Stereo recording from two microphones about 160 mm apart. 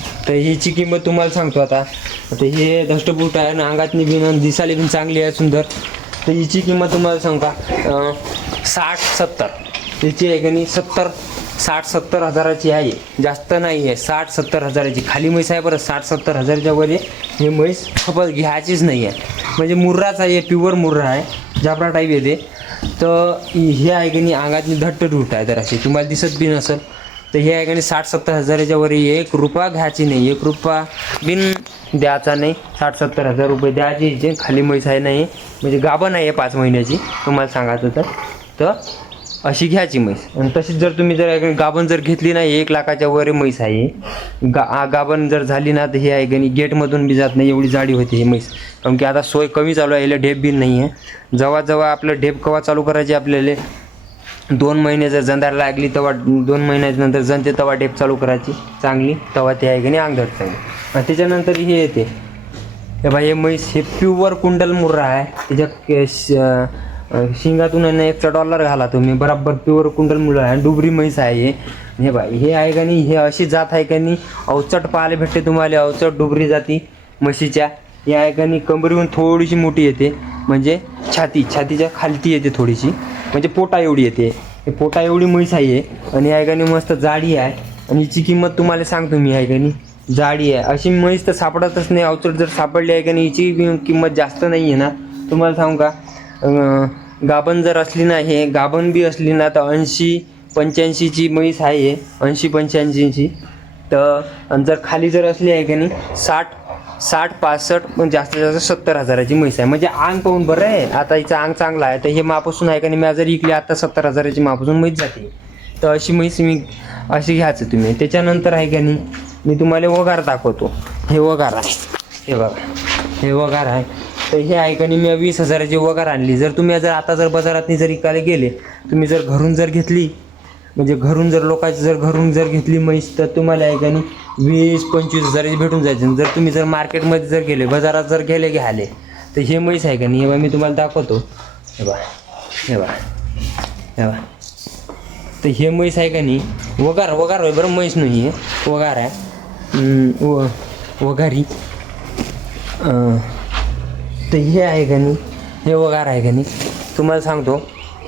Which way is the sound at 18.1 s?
25° right (ahead or behind).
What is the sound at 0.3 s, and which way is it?
Speech, 40° right (ahead or behind).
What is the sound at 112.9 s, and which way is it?
A man's voice, 5° left (ahead or behind).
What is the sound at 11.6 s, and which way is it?
Speech, 20° right (ahead or behind).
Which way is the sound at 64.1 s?
20° left (ahead or behind).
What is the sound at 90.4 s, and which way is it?
Speech, 5° left (ahead or behind).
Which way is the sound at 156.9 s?
15° right (ahead or behind).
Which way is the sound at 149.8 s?
25° right (ahead or behind).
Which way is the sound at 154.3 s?
30° right (ahead or behind).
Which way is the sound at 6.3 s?
20° right (ahead or behind).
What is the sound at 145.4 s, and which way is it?
Speech, 45° right (ahead or behind).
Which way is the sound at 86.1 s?
15° left (ahead or behind).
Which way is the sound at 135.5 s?
25° right (ahead or behind).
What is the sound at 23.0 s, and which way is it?
Speech, 25° right (ahead or behind).